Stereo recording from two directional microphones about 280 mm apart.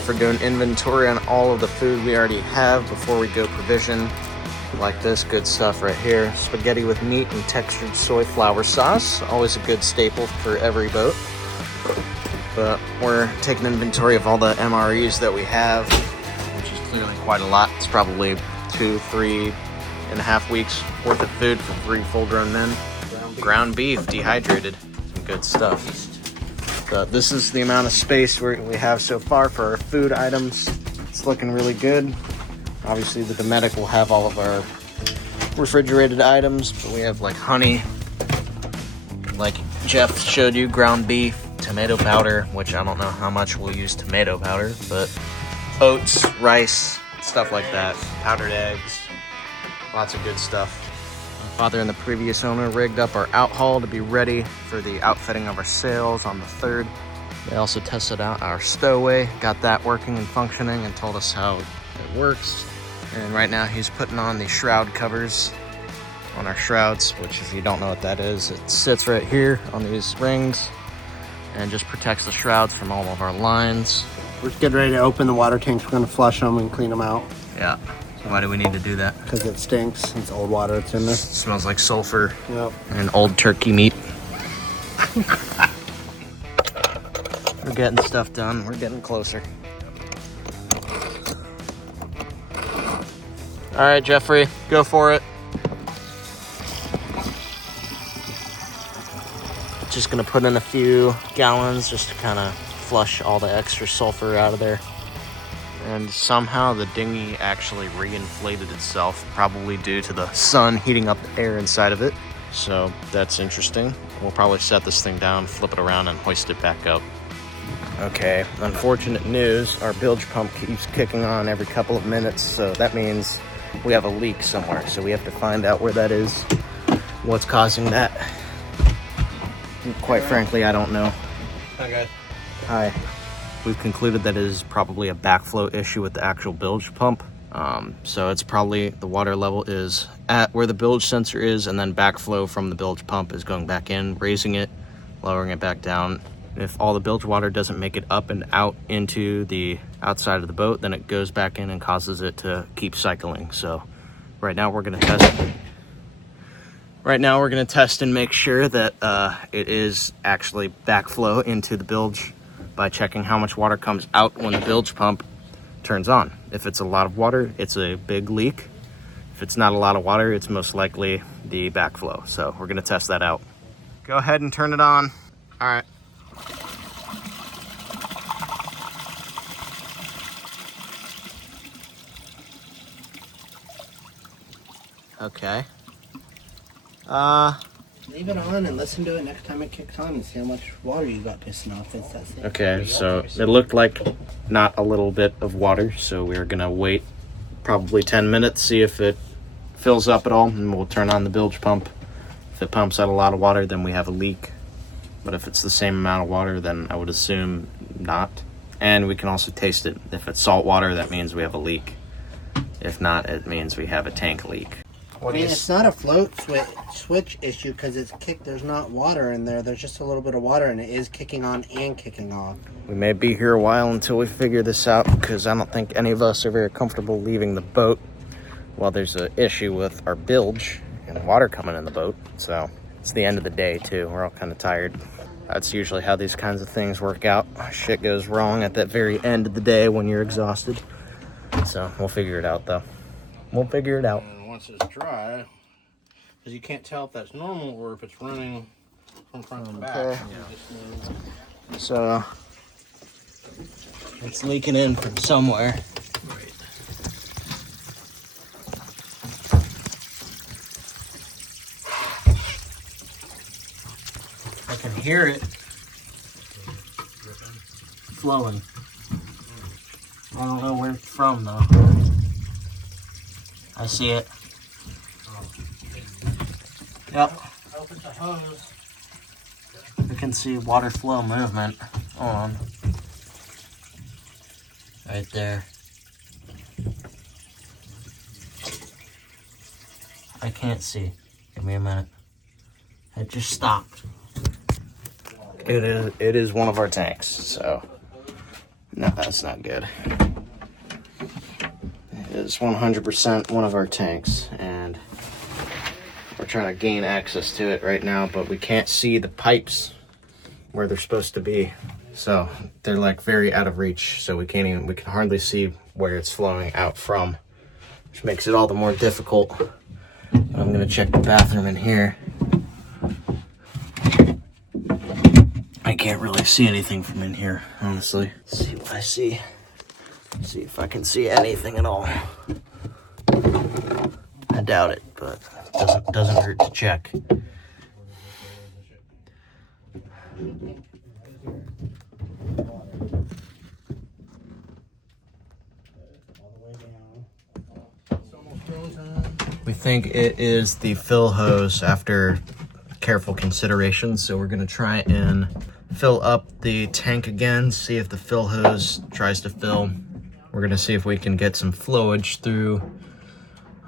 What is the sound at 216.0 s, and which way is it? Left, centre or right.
Speech, left.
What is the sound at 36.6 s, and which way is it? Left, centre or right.
Speech, centre.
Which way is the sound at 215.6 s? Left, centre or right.
Centre.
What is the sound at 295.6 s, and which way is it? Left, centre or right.
Speech, centre.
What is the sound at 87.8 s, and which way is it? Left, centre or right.
Speech, centre.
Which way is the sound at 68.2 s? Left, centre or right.
Centre.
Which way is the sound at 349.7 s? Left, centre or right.
Centre.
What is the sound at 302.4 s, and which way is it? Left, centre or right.
Speech, centre.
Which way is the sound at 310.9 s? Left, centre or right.
Centre.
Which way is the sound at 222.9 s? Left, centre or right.
Centre.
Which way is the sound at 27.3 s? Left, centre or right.
Centre.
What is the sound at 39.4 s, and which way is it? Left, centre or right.
Speech, centre.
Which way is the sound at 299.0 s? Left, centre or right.
Centre.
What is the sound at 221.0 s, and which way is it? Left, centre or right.
Speech, left.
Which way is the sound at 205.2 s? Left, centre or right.
Centre.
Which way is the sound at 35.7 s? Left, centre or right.
Left.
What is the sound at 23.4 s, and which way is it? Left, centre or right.
Speech, centre.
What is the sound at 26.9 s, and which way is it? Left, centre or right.
Speech, centre.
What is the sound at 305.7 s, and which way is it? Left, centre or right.
Speech, centre.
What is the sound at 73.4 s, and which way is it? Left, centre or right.
Speech, centre.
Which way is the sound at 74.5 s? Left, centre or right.
Centre.